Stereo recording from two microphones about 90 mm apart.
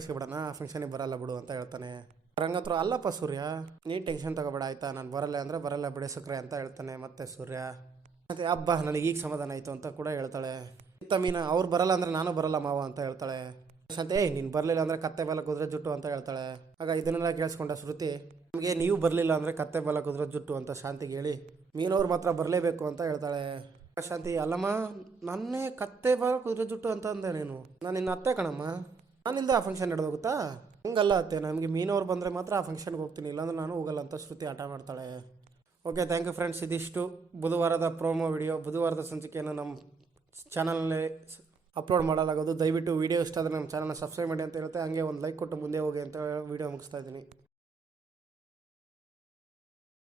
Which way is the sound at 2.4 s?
70° right (ahead or behind).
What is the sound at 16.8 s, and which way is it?
A man's voice, 55° right (ahead or behind).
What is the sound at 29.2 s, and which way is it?
A man's voice, 50° right (ahead or behind).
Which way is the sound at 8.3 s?
60° right (ahead or behind).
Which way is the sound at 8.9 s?
30° right (ahead or behind).